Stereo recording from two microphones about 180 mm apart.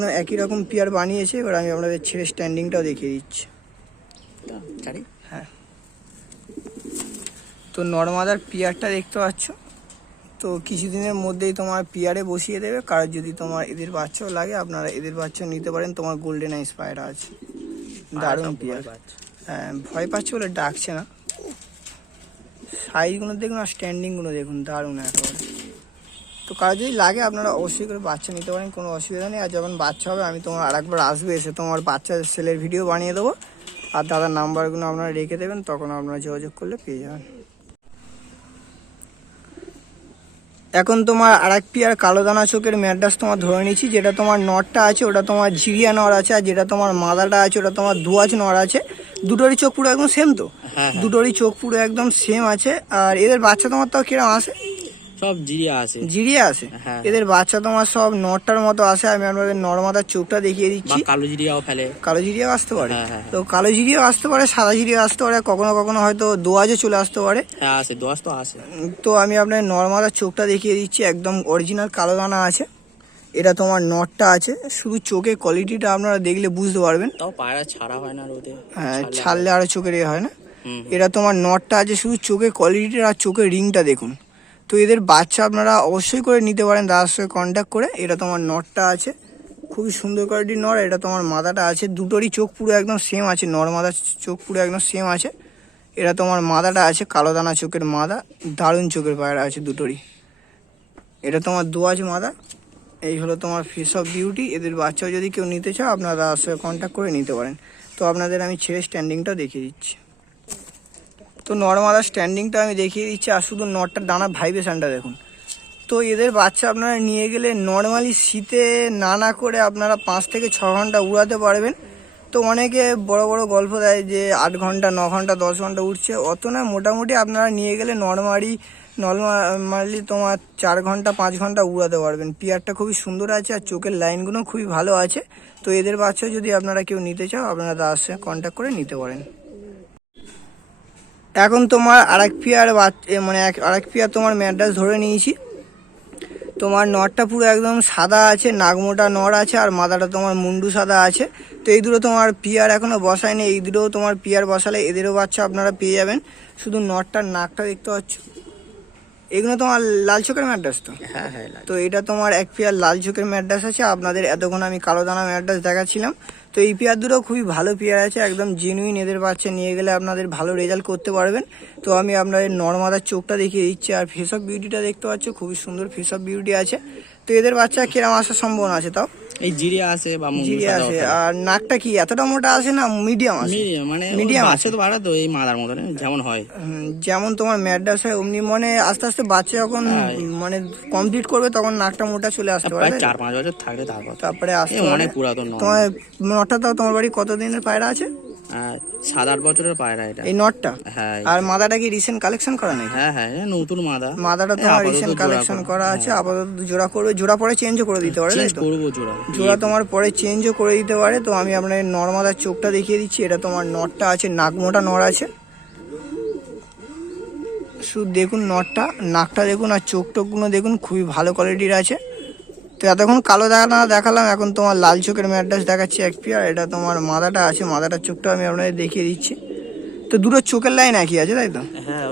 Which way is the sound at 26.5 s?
20° right (ahead or behind).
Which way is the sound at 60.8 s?
55° left (ahead or behind).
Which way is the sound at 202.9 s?
50° left (ahead or behind).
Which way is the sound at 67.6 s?
40° left (ahead or behind).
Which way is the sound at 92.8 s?
5° left (ahead or behind).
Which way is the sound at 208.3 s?
45° left (ahead or behind).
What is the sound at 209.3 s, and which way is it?
Speech, 10° right (ahead or behind).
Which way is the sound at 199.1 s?
45° left (ahead or behind).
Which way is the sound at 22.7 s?
10° right (ahead or behind).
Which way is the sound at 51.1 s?
5° right (ahead or behind).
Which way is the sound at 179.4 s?
40° left (ahead or behind).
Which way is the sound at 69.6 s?
5° right (ahead or behind).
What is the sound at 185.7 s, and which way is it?
Speech, 45° left (ahead or behind).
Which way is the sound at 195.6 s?
15° right (ahead or behind).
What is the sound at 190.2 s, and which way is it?
Speech, 10° right (ahead or behind).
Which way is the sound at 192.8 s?
40° left (ahead or behind).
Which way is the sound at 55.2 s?
45° left (ahead or behind).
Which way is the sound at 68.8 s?
5° right (ahead or behind).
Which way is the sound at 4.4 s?
50° left (ahead or behind).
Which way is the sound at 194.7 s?
50° left (ahead or behind).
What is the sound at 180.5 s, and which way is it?
Speech, 5° right (ahead or behind).